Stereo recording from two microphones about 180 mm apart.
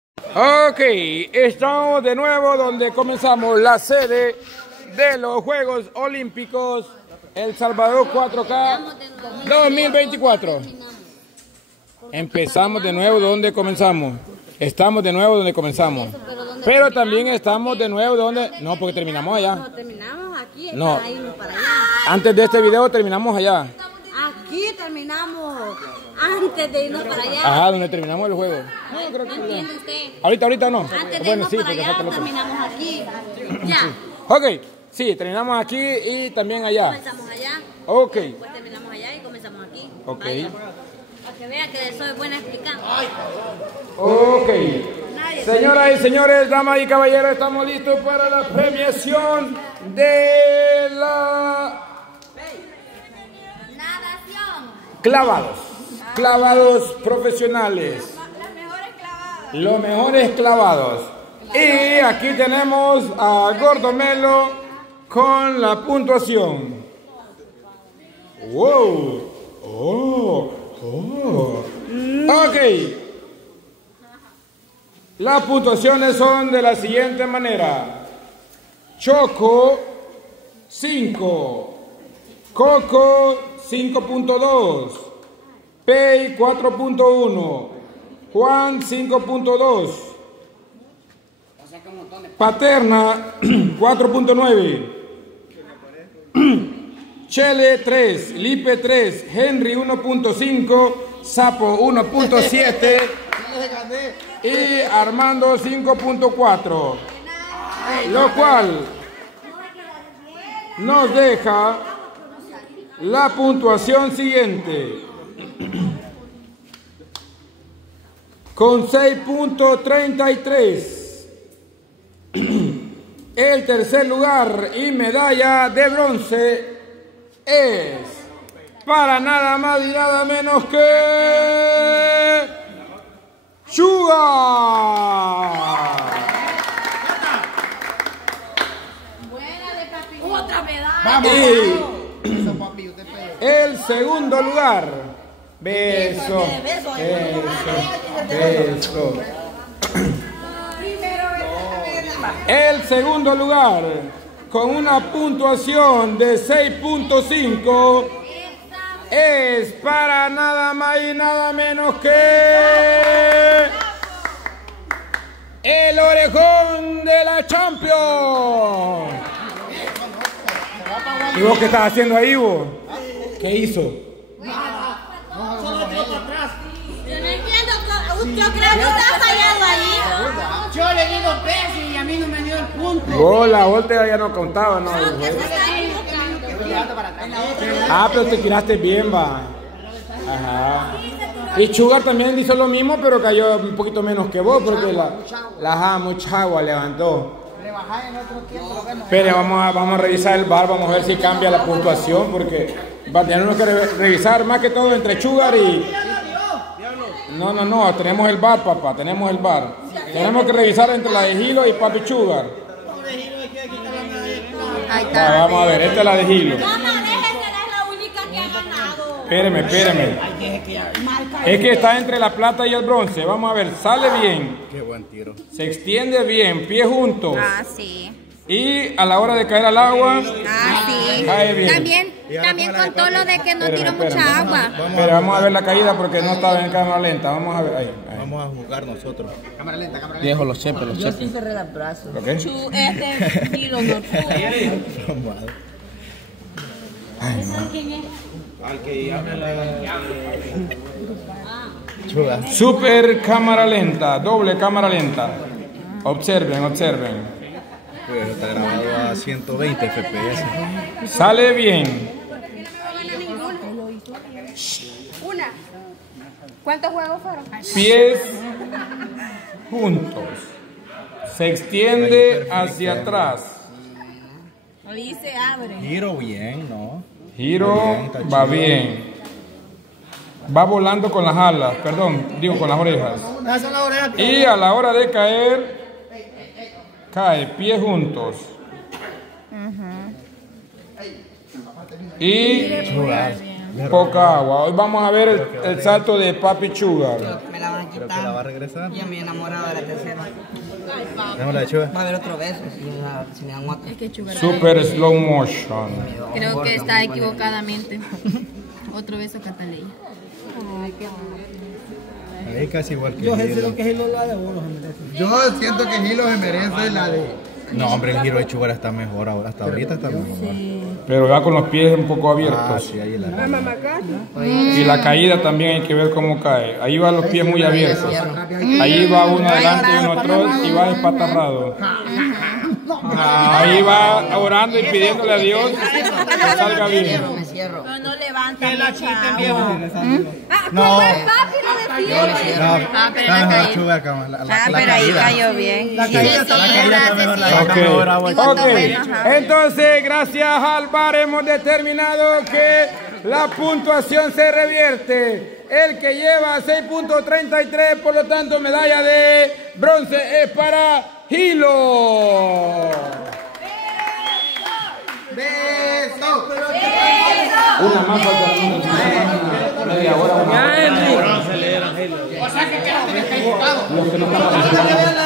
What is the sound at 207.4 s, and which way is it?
A man's voice, 30° left (ahead or behind).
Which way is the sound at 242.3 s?
55° left (ahead or behind).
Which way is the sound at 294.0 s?
15° left (ahead or behind).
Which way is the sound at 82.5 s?
35° left (ahead or behind).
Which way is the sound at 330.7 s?
55° right (ahead or behind).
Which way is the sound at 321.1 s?
10° left (ahead or behind).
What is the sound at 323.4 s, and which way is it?
Speech, 55° right (ahead or behind).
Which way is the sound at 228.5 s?
10° left (ahead or behind).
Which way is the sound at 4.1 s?
Centre (ahead or behind).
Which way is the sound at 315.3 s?
65° left (ahead or behind).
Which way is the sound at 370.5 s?
70° right (ahead or behind).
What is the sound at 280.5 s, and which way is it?
A man's voice, 5° left (ahead or behind).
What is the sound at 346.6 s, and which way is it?
Speech, 90° left.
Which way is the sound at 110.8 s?
40° left (ahead or behind).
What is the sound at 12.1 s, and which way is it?
A man's voice, 45° left (ahead or behind).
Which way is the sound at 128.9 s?
10° left (ahead or behind).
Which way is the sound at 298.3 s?
75° left (ahead or behind).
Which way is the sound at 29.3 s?
25° left (ahead or behind).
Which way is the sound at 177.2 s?
60° left (ahead or behind).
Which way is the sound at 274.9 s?
45° left (ahead or behind).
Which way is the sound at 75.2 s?
35° left (ahead or behind).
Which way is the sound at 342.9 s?
85° left.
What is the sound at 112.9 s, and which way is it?
A man's voice, 30° left (ahead or behind).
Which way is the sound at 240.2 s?
30° right (ahead or behind).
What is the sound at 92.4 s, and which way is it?
Speech, 30° left (ahead or behind).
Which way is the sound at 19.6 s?
15° left (ahead or behind).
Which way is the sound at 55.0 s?
10° left (ahead or behind).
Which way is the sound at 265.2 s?
60° right (ahead or behind).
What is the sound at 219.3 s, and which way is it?
A man's voice, 10° left (ahead or behind).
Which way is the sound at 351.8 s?
20° left (ahead or behind).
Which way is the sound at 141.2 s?
20° left (ahead or behind).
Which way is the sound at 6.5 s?
30° left (ahead or behind).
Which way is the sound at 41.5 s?
80° left.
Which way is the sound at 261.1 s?
5° left (ahead or behind).